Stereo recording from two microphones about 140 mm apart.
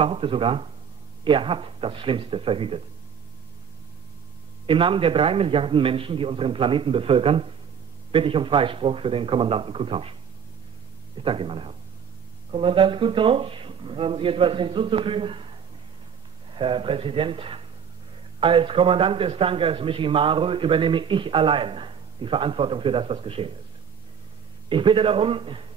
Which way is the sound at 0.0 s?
40° right (ahead or behind).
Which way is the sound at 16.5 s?
40° right (ahead or behind).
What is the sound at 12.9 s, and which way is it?
A man's voice, 35° right (ahead or behind).